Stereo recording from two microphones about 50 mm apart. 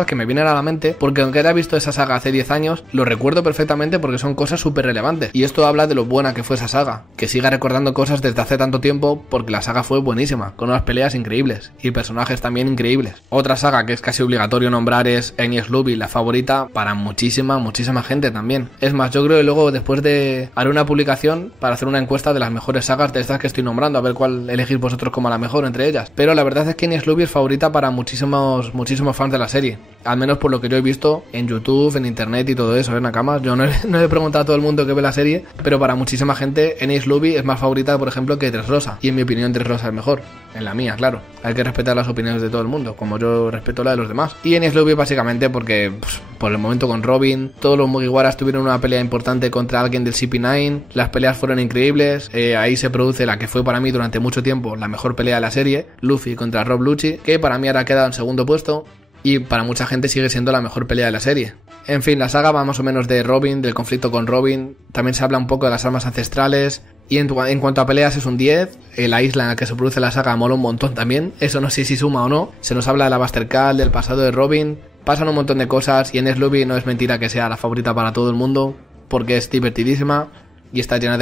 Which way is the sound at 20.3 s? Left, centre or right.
Centre.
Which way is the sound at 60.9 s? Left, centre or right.
Centre.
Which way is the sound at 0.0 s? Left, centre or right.
Left.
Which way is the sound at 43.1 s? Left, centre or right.
Centre.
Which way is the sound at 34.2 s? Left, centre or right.
Centre.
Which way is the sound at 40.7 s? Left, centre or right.
Centre.